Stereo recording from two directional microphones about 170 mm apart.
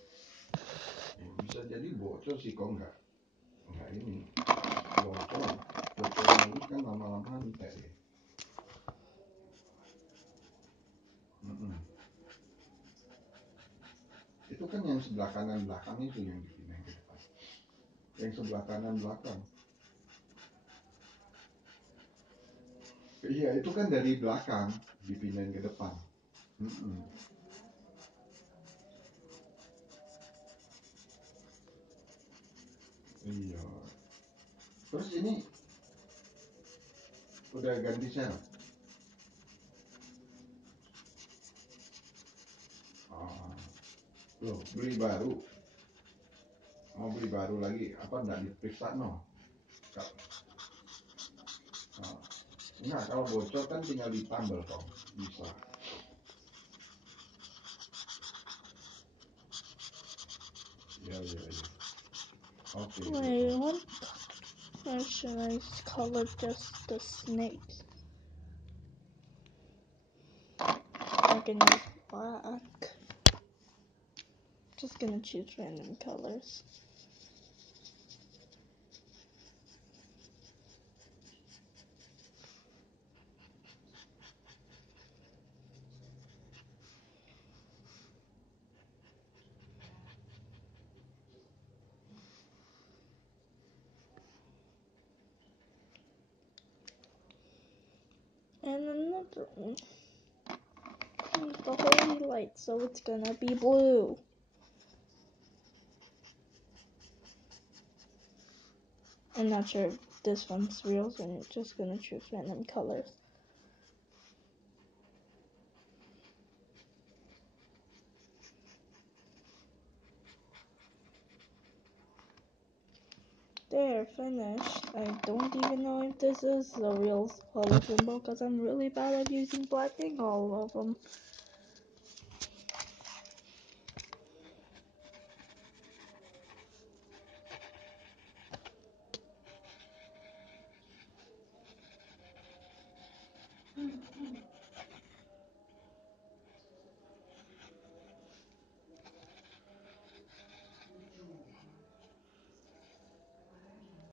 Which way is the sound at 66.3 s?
30° left (ahead or behind).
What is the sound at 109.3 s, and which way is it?
Speech, 30° left (ahead or behind).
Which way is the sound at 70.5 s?
25° left (ahead or behind).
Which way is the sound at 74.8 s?
25° left (ahead or behind).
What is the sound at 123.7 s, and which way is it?
Speech, 20° left (ahead or behind).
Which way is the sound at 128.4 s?
15° left (ahead or behind).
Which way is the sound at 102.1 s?
25° left (ahead or behind).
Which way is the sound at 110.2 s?
25° left (ahead or behind).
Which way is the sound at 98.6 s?
25° left (ahead or behind).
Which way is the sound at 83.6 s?
30° left (ahead or behind).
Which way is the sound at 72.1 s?
20° left (ahead or behind).